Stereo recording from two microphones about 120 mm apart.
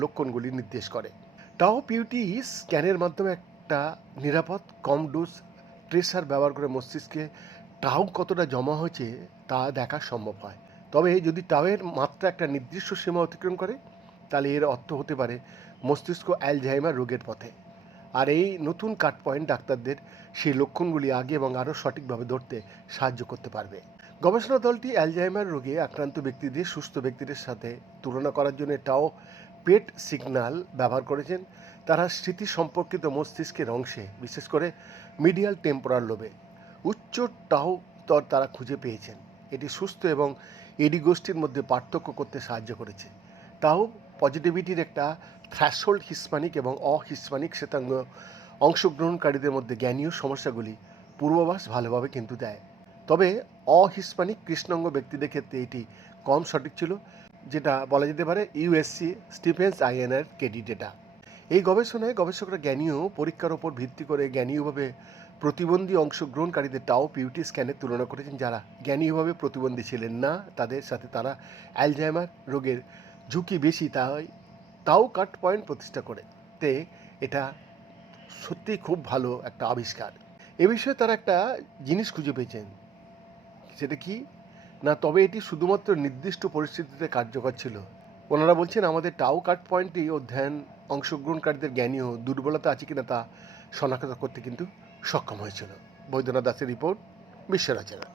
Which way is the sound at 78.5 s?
25° right (ahead or behind).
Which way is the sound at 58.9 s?
25° right (ahead or behind).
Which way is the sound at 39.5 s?
30° right (ahead or behind).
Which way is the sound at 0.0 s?
30° right (ahead or behind).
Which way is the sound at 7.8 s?
40° right (ahead or behind).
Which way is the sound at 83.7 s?
35° right (ahead or behind).